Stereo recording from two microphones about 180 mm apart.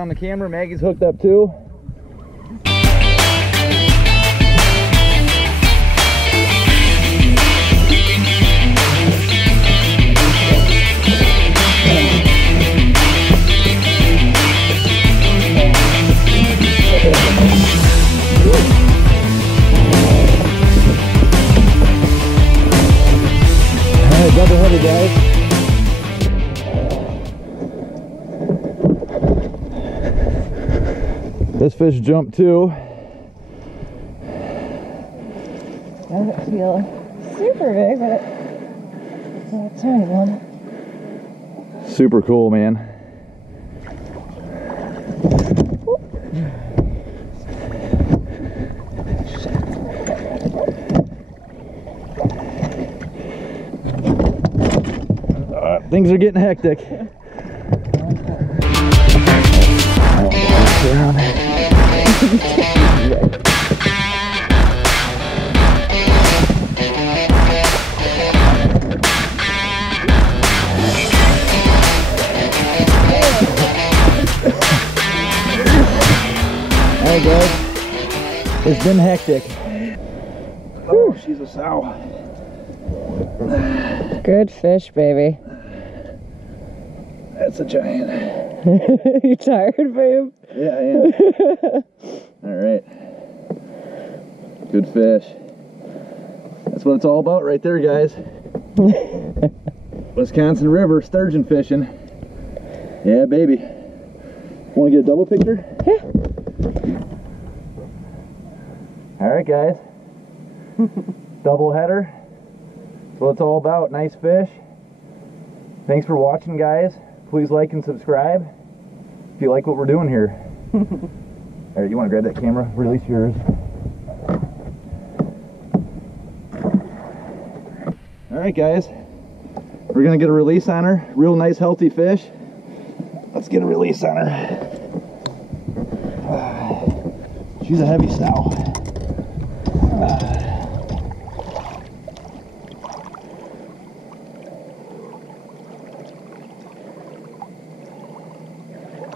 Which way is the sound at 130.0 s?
Centre (ahead or behind).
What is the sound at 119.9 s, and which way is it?
Speech, 20° left (ahead or behind).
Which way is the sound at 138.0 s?
25° left (ahead or behind).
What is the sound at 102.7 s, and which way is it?
A man's voice, centre (ahead or behind).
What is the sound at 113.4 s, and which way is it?
Speech, 25° left (ahead or behind).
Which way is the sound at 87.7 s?
Centre (ahead or behind).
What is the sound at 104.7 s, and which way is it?
A man's voice, centre (ahead or behind).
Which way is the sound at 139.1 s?
25° left (ahead or behind).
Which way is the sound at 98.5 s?
25° left (ahead or behind).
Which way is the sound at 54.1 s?
30° left (ahead or behind).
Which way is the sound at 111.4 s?
25° left (ahead or behind).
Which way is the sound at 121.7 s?
15° left (ahead or behind).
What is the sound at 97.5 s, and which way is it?
A man's voice, centre (ahead or behind).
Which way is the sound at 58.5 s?
Centre (ahead or behind).